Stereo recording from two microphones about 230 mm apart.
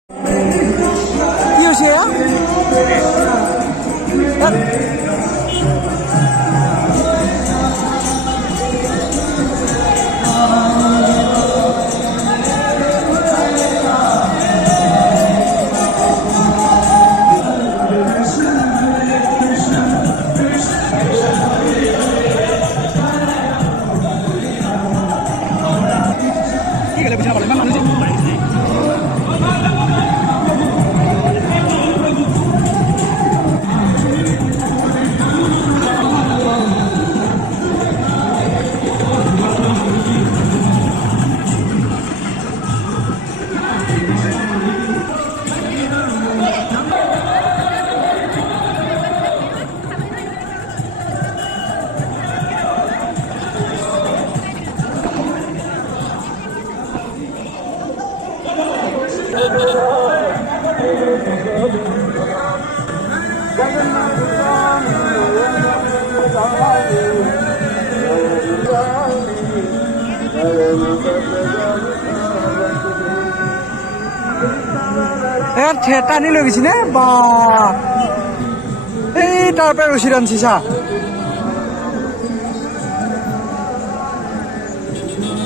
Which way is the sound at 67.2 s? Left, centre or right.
Left.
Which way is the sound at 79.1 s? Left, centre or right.
Centre.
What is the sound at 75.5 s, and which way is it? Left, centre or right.
A man's voice, centre.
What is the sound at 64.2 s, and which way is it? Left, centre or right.
Music, left.